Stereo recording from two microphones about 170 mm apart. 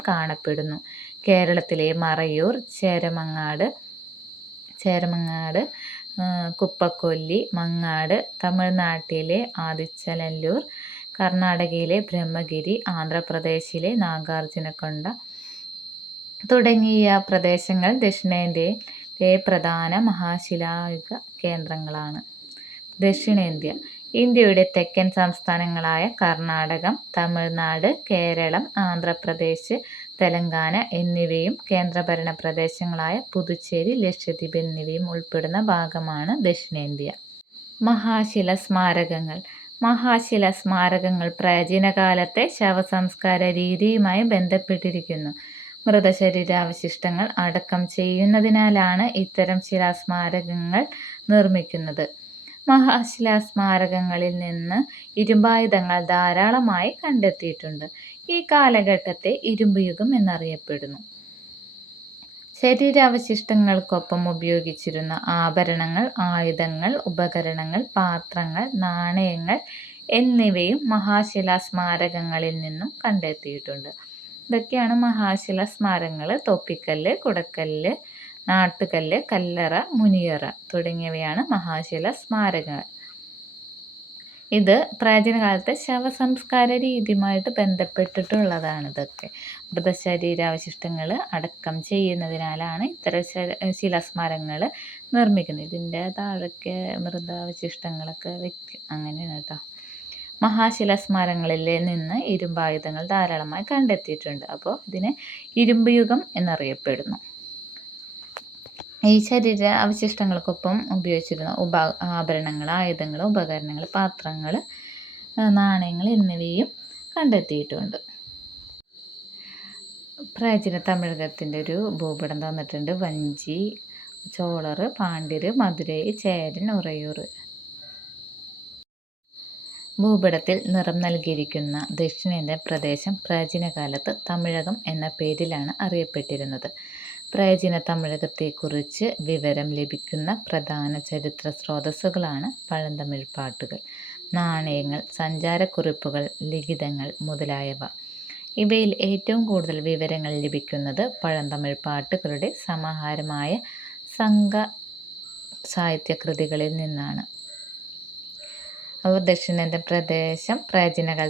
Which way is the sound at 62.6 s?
20° right (ahead or behind).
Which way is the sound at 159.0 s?
15° right (ahead or behind).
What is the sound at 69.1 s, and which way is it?
Speech, 15° right (ahead or behind).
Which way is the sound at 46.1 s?
20° right (ahead or behind).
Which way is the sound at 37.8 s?
5° right (ahead or behind).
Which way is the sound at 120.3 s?
10° right (ahead or behind).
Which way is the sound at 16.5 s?
15° right (ahead or behind).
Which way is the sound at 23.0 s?
15° right (ahead or behind).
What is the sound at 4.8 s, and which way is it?
A woman's voice, 15° right (ahead or behind).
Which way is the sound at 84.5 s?
10° right (ahead or behind).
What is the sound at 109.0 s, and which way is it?
Speech, 15° right (ahead or behind).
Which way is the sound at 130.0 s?
10° right (ahead or behind).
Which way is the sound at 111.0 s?
15° right (ahead or behind).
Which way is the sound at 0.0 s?
15° right (ahead or behind).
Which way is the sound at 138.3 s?
15° right (ahead or behind).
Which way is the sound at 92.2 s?
10° right (ahead or behind).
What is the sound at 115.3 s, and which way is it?
Speech, 15° right (ahead or behind).